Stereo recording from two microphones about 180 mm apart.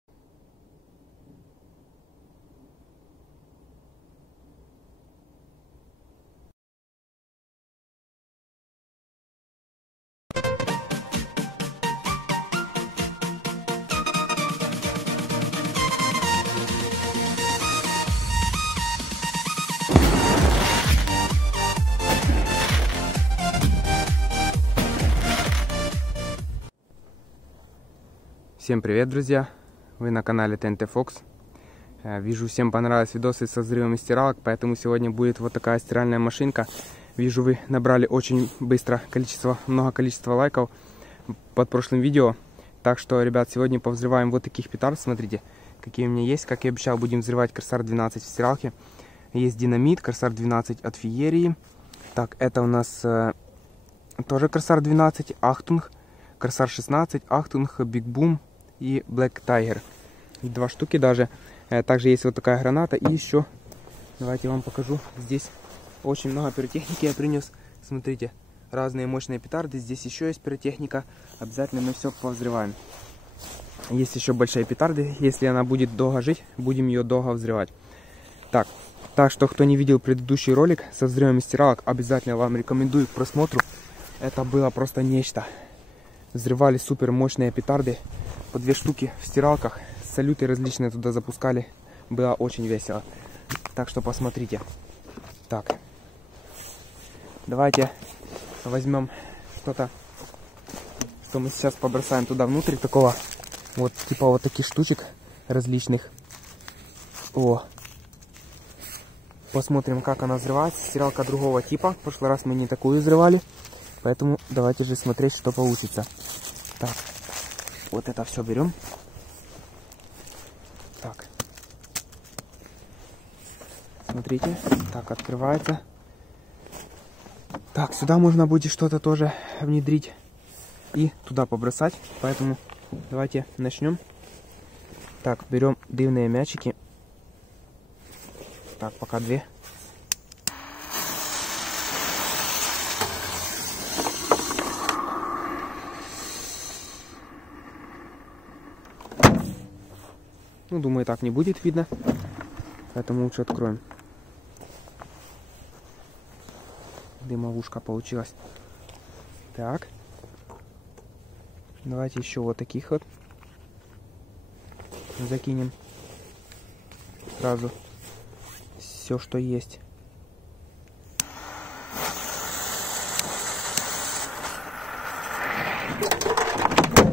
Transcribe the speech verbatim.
Всем привет, друзья! Вы на канале тэ эн тэ Fox. Вижу, всем понравились видосы со взрывами стиралок, поэтому сегодня будет вот такая стиральная машинка. Вижу, вы набрали очень быстро количество, много количества лайков под прошлым видео. Так что, ребят, сегодня повзрываем вот таких петард. Смотрите, какие у меня есть. Как я обещал, будем взрывать Корсар двенадцать в стиралке. Есть динамит, Корсар двенадцать от Феерии. Так, это у нас э, тоже Корсар двенадцать, Ахтунг, Корсар шестнадцать, Ахтунг, Биг Бум и Black Tiger. Два штуки даже. Также есть вот такая граната. И еще, давайте я вам покажу. Здесь очень много пиротехники я принес. Смотрите, разные мощные петарды. Здесь еще есть пиротехника. Обязательно мы все повзрываем. Есть еще большая петарды. Если она будет долго жить, будем ее долго взрывать. Так, так что, кто не видел предыдущий ролик со взрывами стиралок, обязательно вам рекомендую к просмотру. Это было просто нечто. Взрывали супер мощные петарды. По две штуки в стиралках, салюты различные туда запускали, было очень весело. Так что посмотрите. Так, давайте возьмем что-то, что мы сейчас побросаем туда внутрь, такого вот типа вот таких штучек различных. О, посмотрим, как она взрывается. Стиралка другого типа. В прошлый раз мы не такую взрывали, поэтому давайте же смотреть, что получится. Так. Вот это все берем. Так. Смотрите. Так, открывается. Так, сюда можно будет что-то тоже внедрить и туда побросать. Поэтому давайте начнем. Так, берем дымные мячики. Так, пока две. Ну, думаю, так не будет видно, поэтому лучше откроем. Дымовушка получилась. Так. Давайте еще вот таких вот закинем. Сразу все, что есть.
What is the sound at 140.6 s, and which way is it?
Vehicle, 10° left (ahead or behind).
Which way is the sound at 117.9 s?
10° right (ahead or behind).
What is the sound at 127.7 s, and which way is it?
Speech, 10° right (ahead or behind).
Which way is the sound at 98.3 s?
Centre (ahead or behind).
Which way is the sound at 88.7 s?
10° right (ahead or behind).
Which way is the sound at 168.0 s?
35° right (ahead or behind).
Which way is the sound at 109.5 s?
25° right (ahead or behind).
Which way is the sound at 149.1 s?
Centre (ahead or behind).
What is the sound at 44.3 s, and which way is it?
Speech, 5° right (ahead or behind).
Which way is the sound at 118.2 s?
Centre (ahead or behind).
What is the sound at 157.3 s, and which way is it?
Speech, centre (ahead or behind).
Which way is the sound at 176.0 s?
20° right (ahead or behind).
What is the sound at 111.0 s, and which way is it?
Speech, 15° right (ahead or behind).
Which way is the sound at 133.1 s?
10° right (ahead or behind).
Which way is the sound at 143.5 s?
15° right (ahead or behind).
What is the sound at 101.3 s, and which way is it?
Speech, 15° right (ahead or behind).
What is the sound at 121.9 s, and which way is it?
Vehicle, centre (ahead or behind).